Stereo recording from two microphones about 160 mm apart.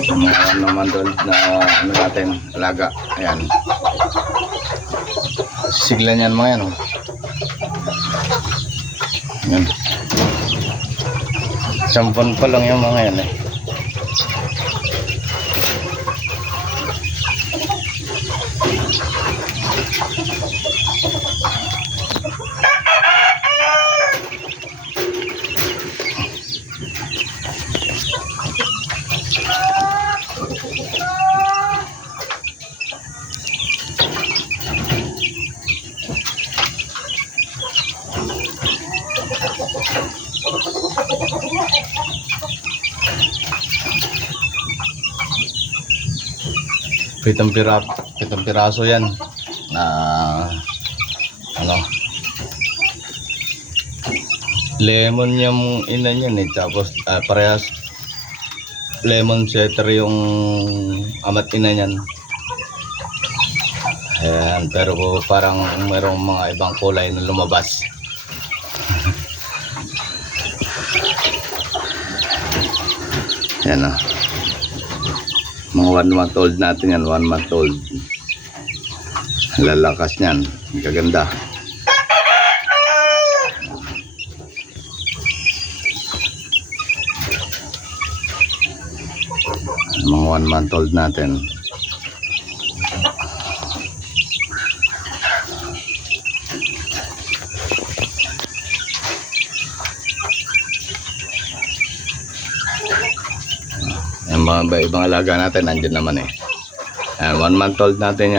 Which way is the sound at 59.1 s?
45° right (ahead or behind).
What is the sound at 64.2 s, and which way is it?
Speech, 45° right (ahead or behind).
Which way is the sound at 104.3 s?
10° right (ahead or behind).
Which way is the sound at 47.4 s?
30° right (ahead or behind).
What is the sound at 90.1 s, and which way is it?
Speech, 20° left (ahead or behind).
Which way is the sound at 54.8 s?
45° right (ahead or behind).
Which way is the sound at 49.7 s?
35° right (ahead or behind).